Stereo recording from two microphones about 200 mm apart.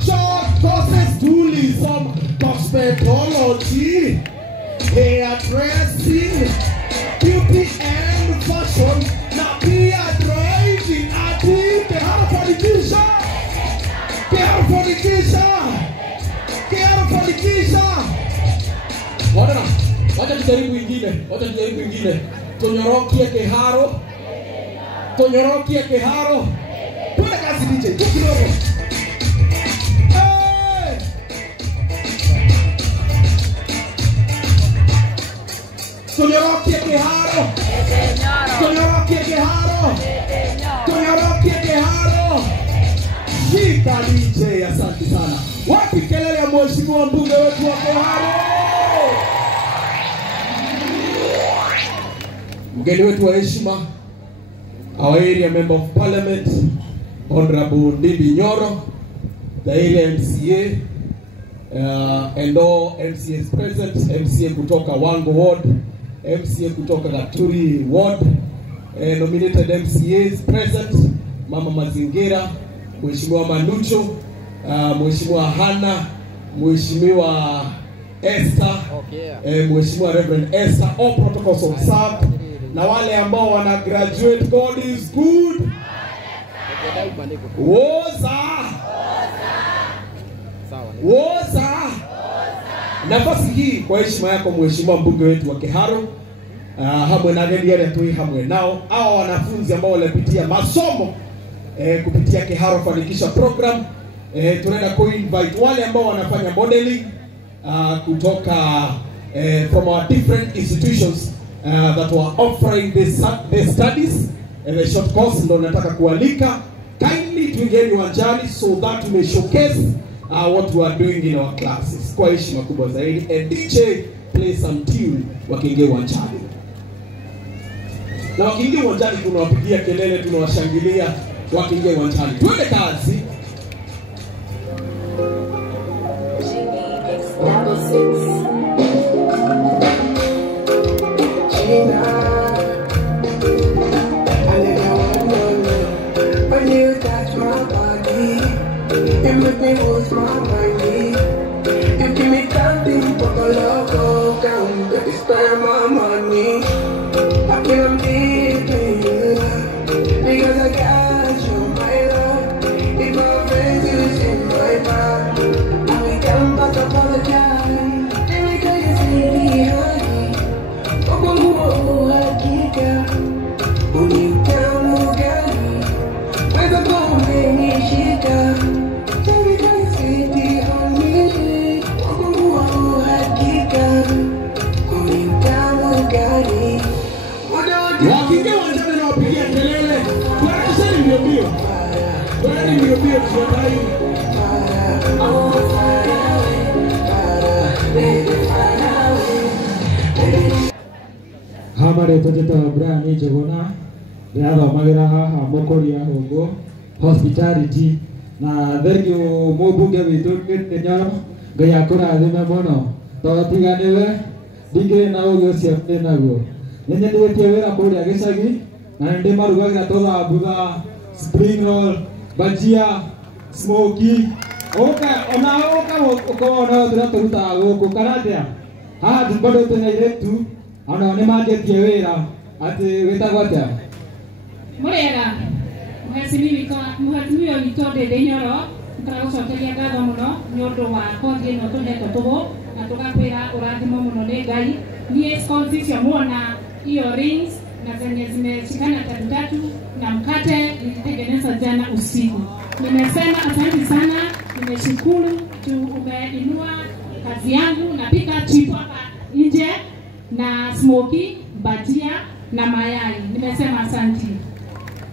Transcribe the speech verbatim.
Short courses, tourism, cosmetology, hairdressing, beauty and fashion. Now we are driving. I think they have politician. They are politician. They are politician. What now? Wacha tujaribu ingine. Wacha tujaribu ingine. Tunyorokie keharo. Tunyorokie keharo. Twende kazi D J. Tu kidogo. Hey! Tunyorokie keharo. Tunyorokie keharo. Tunyorokie keharo. Shika D J, asante sana. Wapi kelele ya mheshimiwa mbunge wetu wa Keharo? Mgeni wetu wa heshima, our area member of parliament, Honorable Ndindi Nyoro, the area M C A, uh, and all M C As present, M C A kutoka Wango Ward, M C A kutoka Gaturi Ward, uh, nominated M C As present, Mama Mazingira, Mheshimiwa Manucho, uh, Mheshimiwa Hana, Mheshimiwa Esther, okay. uh, Mheshimiwa Reverend Esther, all protocols observed. Na wale ambao wana graduate, God is good. Woza. Woza. Nafasi hii kwa heshima yako mheshimiwa mbunge wetu wa Keharo, uh, hamwe na gani yale tu hamwe nao hao wanafunzi ambao walipitia masomo eh, kupitia Keharo Fanikisha program, eh, tunaenda ku-invite wale ambao wanafanya modeling uh, kutoka eh, from our different institutions Uh, that were offering this, this studies and a short course. Ndo nataka kualika kindly tuingeni uwanjani so that we may showcase uh, what we are doing in our classes. Kwa heshima kubwa zaidi, and D J play some tune wakiingia uwanjani. Na wakiingia uwanjani tunawapigia kelele, tunawashangilia wakiingia uwanjani. Twende kazi. Everything was my money. You give me something to go loco, down, baby, spend my money. I feel I'm deep in you, because I got you, my love. If my friends use in my mind, I will come back apologize. Every day you see me, honey. Oh, oh, oh, I keep you. When you come, oh, Gary. Where's the go, baby, she got. Wakiingia uwanjani na wapigia kelele, kuharakisheni mbio mbio. Kwani mbio mbio tunatai. Oh, fire away, baby, fire away. Hamare toteta brani jogona, reado magera ha mokori ya hongo, hospitality na thergyo mobunge witu Nyoro, gaya kura thime mono. Totiganiwe, dinge na ogyo siapte nago. Nyenye ndiye wera kodi ya gicagi na ndi marugagira toda butha spring roll bajia smoky oka ona oka ukona ndira turuta guku karatia ha bado tunaire tu ona ne majetie wera ati wetagwatia murega mheshimiwa mheshimiwa Witode de Nyoro turagucokeria ngatho muno ni undu wa kothi ino tunetwo tugu na tugakwira urathimo muno ni Ngai ni esconsi cia muona hiyo rings na zenye zimeshikana tatu tatu na mkate nilitengeneza jana usiku. Nimesema asante sana, nimeshukuru tu umeinua kazi yangu, napika chipo hapa nje na smoky, bajia na mayai. Nimesema asante.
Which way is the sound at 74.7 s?
50° right (ahead or behind).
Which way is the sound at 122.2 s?
50° right (ahead or behind).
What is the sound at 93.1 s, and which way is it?
A man's voice, 55° right (ahead or behind).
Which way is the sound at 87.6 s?
50° right (ahead or behind).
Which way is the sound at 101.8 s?
50° right (ahead or behind).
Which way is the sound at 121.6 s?
30° right (ahead or behind).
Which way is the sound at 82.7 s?
50° right (ahead or behind).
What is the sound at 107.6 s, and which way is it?
A man's voice, 50° right (ahead or behind).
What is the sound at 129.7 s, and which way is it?
A man's voice, 30° right (ahead or behind).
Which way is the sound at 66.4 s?
55° right (ahead or behind).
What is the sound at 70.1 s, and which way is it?
A man's voice, 55° right (ahead or behind).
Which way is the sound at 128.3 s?
55° right (ahead or behind).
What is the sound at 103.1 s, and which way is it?
A man's voice, 50° right (ahead or behind).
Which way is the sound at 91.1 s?
50° right (ahead or behind).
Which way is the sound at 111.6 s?
50° right (ahead or behind).